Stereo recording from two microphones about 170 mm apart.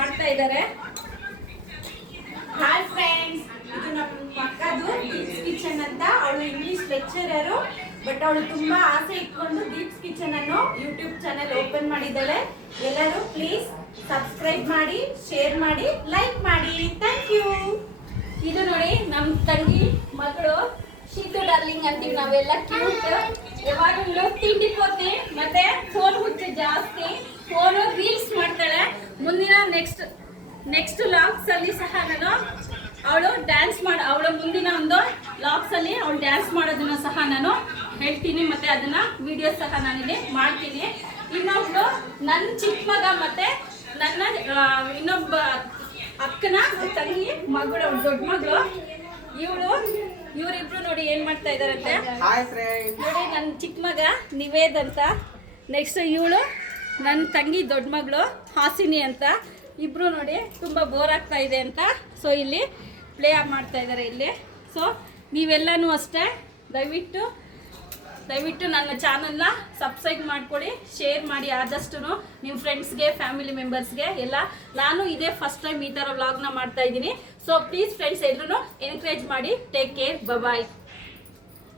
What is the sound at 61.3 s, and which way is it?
A woman's voice, 65° right (ahead or behind).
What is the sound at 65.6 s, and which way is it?
A woman's voice, 45° right (ahead or behind).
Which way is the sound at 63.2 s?
90° right.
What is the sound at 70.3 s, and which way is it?
A woman's voice, 5° right (ahead or behind).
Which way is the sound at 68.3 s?
Centre (ahead or behind).